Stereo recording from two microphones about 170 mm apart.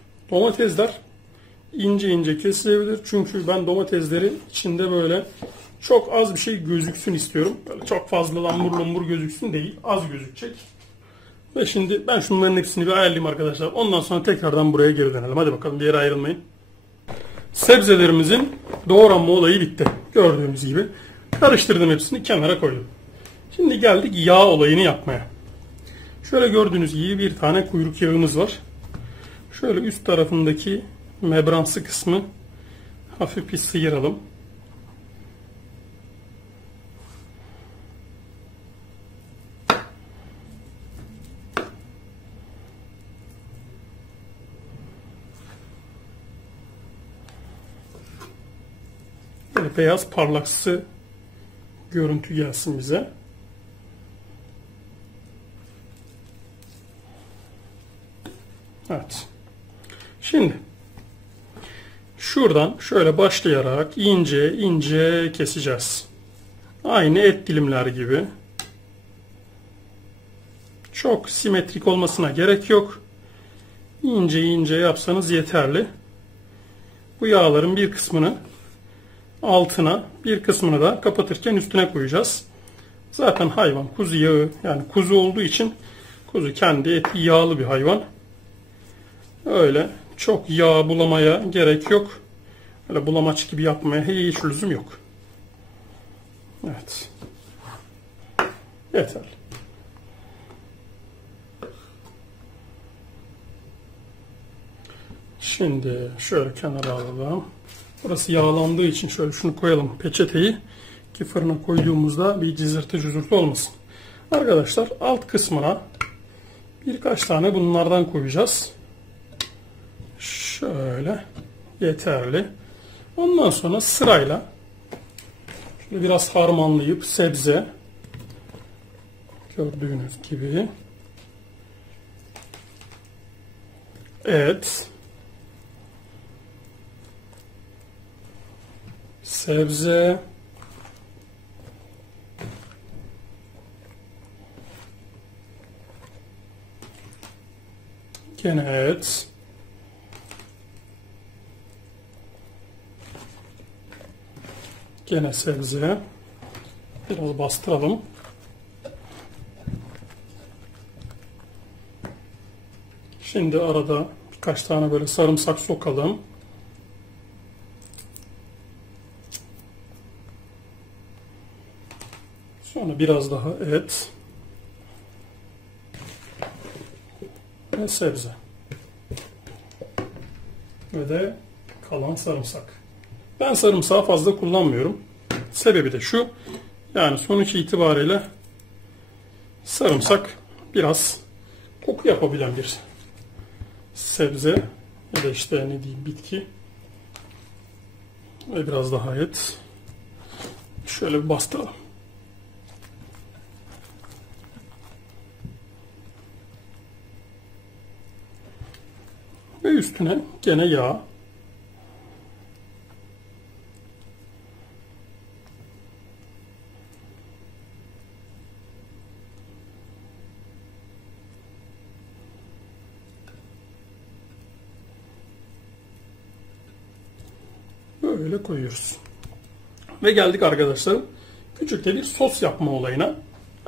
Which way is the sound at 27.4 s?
15° left (ahead or behind).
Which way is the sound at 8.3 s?
10° right (ahead or behind).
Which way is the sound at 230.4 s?
20° left (ahead or behind).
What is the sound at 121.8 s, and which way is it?
Speech, 15° right (ahead or behind).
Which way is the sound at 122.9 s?
35° left (ahead or behind).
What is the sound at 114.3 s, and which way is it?
Speech, 20° left (ahead or behind).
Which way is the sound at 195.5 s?
40° left (ahead or behind).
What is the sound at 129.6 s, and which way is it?
Speech, 25° left (ahead or behind).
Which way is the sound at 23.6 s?
20° left (ahead or behind).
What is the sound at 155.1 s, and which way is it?
Speech, 30° left (ahead or behind).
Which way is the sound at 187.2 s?
10° left (ahead or behind).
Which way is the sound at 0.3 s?
25° left (ahead or behind).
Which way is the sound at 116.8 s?
20° left (ahead or behind).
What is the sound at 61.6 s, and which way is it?
Speech, 5° right (ahead or behind).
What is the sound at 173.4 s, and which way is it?
Speech, 10° left (ahead or behind).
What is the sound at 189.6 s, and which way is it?
Speech, centre (ahead or behind).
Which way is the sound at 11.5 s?
35° left (ahead or behind).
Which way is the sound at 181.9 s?
80° left.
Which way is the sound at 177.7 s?
30° left (ahead or behind).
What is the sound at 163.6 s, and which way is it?
Speech, 30° left (ahead or behind).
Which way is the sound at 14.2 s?
20° left (ahead or behind).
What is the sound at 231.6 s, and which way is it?
Speech, 35° left (ahead or behind).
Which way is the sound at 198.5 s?
30° left (ahead or behind).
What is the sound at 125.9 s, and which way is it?
Speech, 50° left (ahead or behind).